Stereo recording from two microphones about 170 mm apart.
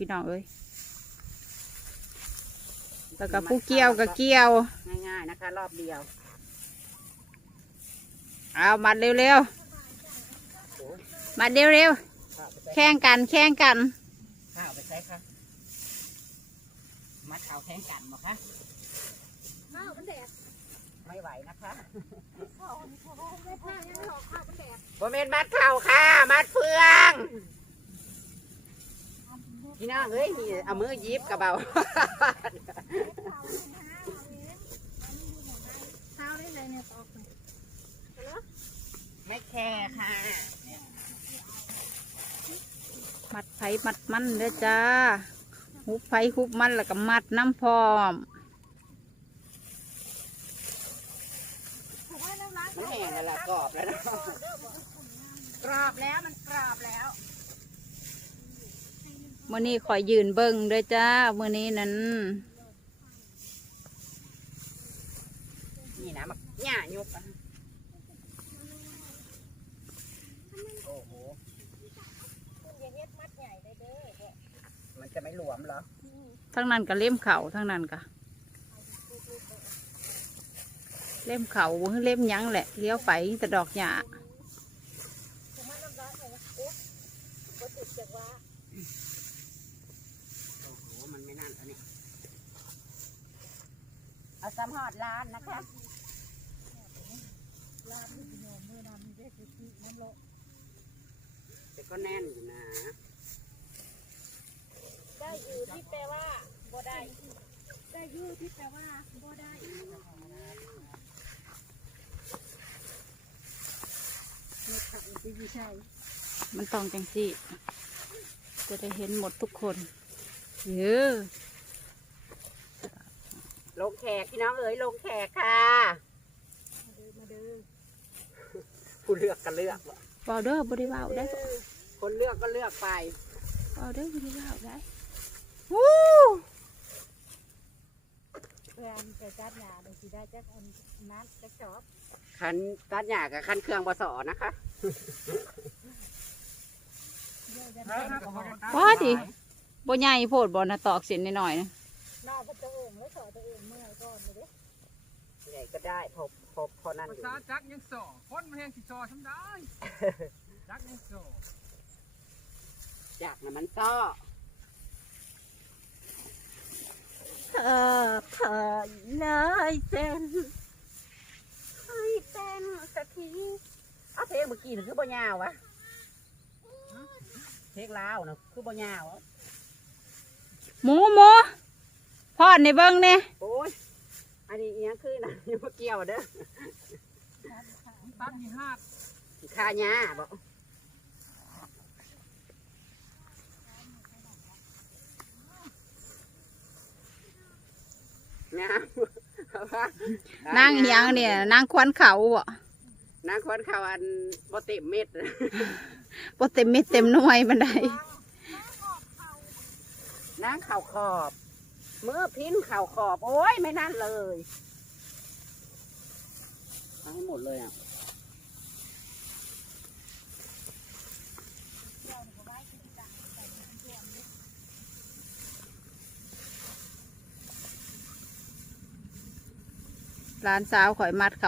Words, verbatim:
พี่น้องเอ้ยแล้วก็ผู้เกี่ยวกับเกี่ยวง่ายๆนะคะรอบเดียวเอามัดเร็วๆมัดเร็วๆแข่งกันแข่งกันข้าวไปใช้ค่ะมัดข้าวแข่งกันหมดค่ะข้าวมันแดดไม่ไหวนะคะบ่แม่นมัดข้าวค่ะมัดเฟืองพี่น้องเอ้ยนี่เอามือยิบกระเป๋าไม่แค่ค่ะมัดไผ่มัดมันเด้อจ้าหุบไผ่หุบมันแล้วก็มัดน้ำพร้อมไม่แห้งแล้วล่ะกรอบแล้วนะกรอบแล้วมันกรอบแล้วมื่อนี้ขอยืนเบิ้งด้วยจ้ามื่อนี้นั้นนี่นะมันหญ้ายุบโอ้โหมันจะไม่หลวมเหรอทั้งนั้นก็เล่มเข่าทั้งนั้นก็เล่มเข่าเล่มยั้งแหละเลี้ยวไปแต่ดอกหญ้าเอาซ้ำหอดร้านนะคะแต่ก็แน่นอยู่นะได้อยู่ที่แปลว่าบ่ได้ได้อยู่ที่แปลว่าบ่ได้มันต้องจังสิจะได้เห็นหมดทุกคนเยอะลงแขกพี่น้องเอ๋ยลงแขกค่ะมาดูมาดูผู้เลือกก็เลือกเปล่าเด้อบริวารได้คนเลือกก็เลือกไปเปล่าเด้อบริวารได้วู้เพื่อนไปตัดหญ้าโดยที่ได้จากอันนั้นจากจอบคันตัดหญ้ากับคันเครื่องบสอนะคะว้าดิบ่ใหญ่โพดบ่นะตอกเส้นหน่อยๆนะหน้าก็ตัวเองแล้วสอตัวเองเมื่อก่อนเลยใหญ่ก็ได้พอพอพอนั่นอยู่จักยังสอคนมาแห้งสิสอทำได้จักยังสอจักน่ะมันซ้อเธอเธอเลยเส้นให้เต้นสักทีเอาเพลงเมื่อกี้น่ะคือบ่ยาววะเพลงลาวน่ะคือบ่ยาวหมูหมูพอดในเบิ้งเนี่ยโอ้ยอันนี้ยังคือนะยังเกี่ยวเด้อตัดที่ห้าข้าหญ้าบอกนางยังเนี่ยนางควันเขาบ่นางควันเขาอันบ่เต็มเม็ดบ่เต็มเม็ดเต็มหน่วยมันได้นางข่าวขอบเมื่อพิ้นข่าวขอบโอ้ยไม่นั่นเลยทำให้หมดเลยอ่ะหลานสาวข่อยมัดเขา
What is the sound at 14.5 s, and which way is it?
Speech, 50° right (ahead or behind).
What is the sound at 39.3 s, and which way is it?
Speech, 45° right (ahead or behind).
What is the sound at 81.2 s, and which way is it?
Speech, 5° right (ahead or behind).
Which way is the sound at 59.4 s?
Centre (ahead or behind).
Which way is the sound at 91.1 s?
55° right (ahead or behind).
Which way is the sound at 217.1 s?
35° left (ahead or behind).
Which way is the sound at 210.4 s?
15° left (ahead or behind).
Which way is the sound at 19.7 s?
25° left (ahead or behind).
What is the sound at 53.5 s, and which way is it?
Speech, 40° right (ahead or behind).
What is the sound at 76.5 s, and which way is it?
Speech, centre (ahead or behind).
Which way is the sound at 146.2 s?
Centre (ahead or behind).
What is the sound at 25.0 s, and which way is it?
Speech, 5° right (ahead or behind).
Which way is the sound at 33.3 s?
10° right (ahead or behind).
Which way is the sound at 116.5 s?
Centre (ahead or behind).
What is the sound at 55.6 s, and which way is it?
Speech, 80° right.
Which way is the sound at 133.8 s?
Centre (ahead or behind).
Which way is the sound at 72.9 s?
50° left (ahead or behind).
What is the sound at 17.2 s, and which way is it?
Speech, 40° right (ahead or behind).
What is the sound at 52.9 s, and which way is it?
Speech, 30° right (ahead or behind).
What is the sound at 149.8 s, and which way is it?
Speech, centre (ahead or behind).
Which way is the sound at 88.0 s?
30° right (ahead or behind).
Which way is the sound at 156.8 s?
5° left (ahead or behind).